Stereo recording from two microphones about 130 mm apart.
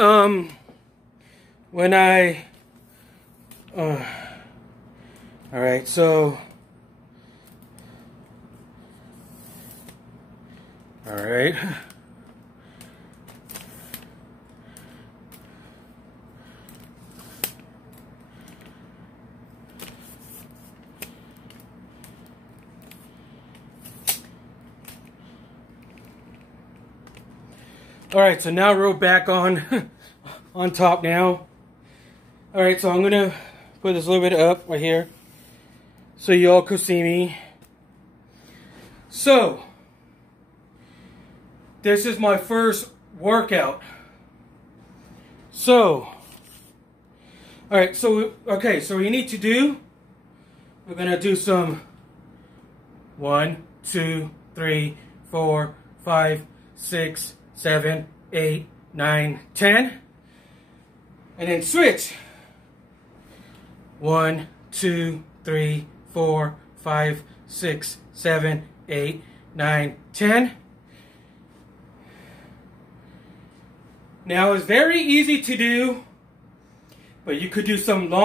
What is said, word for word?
Um, when I, uh, all right, so, all right. All right, so now row back on, on top now. All right, so I'm gonna put this a little bit up right here, so you all could see me. So, this is my first workout. So, all right, so, okay, so what you need to do, we're gonna do some one, two, three, four, five, six, seven, eight, nine, ten, and then switch. One, two, three, four, five, six, seven, eight, nine, ten. Now it's very easy to do, but you could do some long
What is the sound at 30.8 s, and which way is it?
Speech, 10° right (ahead or behind).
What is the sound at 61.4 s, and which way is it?
Speech, centre (ahead or behind).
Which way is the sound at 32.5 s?
15° right (ahead or behind).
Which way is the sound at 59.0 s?
10° left (ahead or behind).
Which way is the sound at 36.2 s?
10° left (ahead or behind).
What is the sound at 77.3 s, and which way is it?
Speech, 10° left (ahead or behind).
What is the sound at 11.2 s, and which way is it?
Speech, 15° right (ahead or behind).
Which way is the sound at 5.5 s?
25° right (ahead or behind).